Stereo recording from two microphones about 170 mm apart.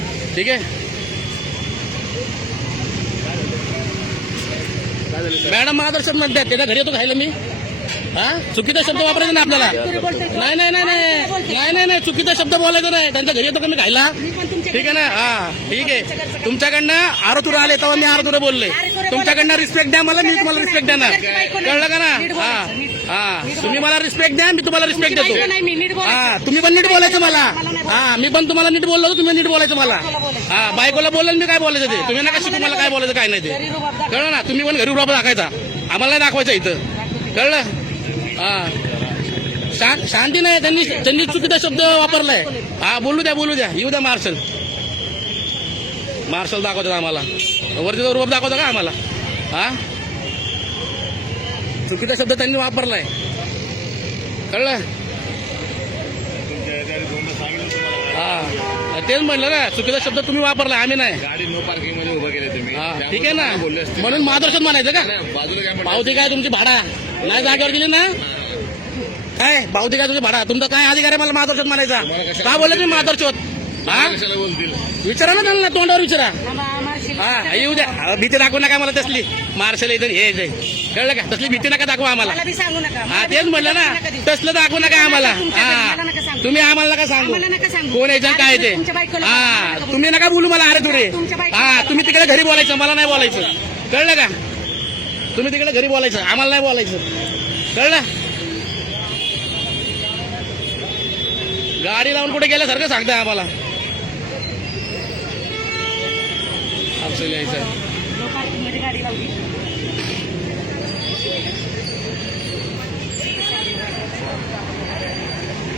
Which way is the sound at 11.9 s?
40° left (ahead or behind).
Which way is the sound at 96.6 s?
25° right (ahead or behind).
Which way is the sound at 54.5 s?
Centre (ahead or behind).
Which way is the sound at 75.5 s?
35° left (ahead or behind).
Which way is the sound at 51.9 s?
15° left (ahead or behind).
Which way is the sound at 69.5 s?
20° left (ahead or behind).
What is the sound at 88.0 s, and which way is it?
A man's voice, centre (ahead or behind).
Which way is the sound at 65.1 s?
90° left.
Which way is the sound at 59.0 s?
5° left (ahead or behind).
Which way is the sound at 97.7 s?
5° right (ahead or behind).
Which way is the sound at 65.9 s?
30° left (ahead or behind).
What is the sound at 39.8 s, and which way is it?
Speech, 10° left (ahead or behind).